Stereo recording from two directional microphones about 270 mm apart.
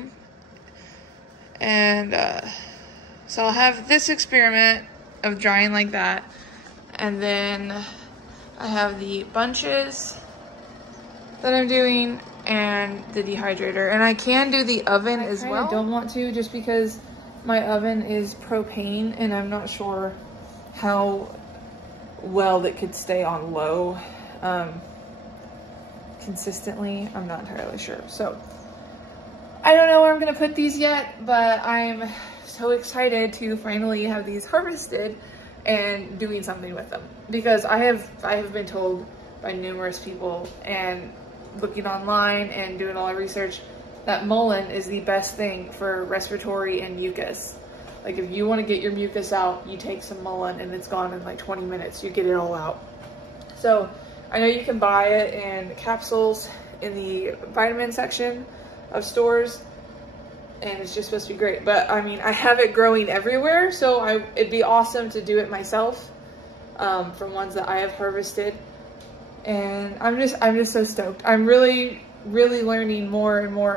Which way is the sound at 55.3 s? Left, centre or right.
Centre.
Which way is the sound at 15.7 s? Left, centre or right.
Centre.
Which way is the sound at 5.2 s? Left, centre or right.
Centre.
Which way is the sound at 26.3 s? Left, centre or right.
Centre.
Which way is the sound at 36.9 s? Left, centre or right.
Centre.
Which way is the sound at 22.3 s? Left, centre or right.
Centre.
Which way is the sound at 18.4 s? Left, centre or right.
Centre.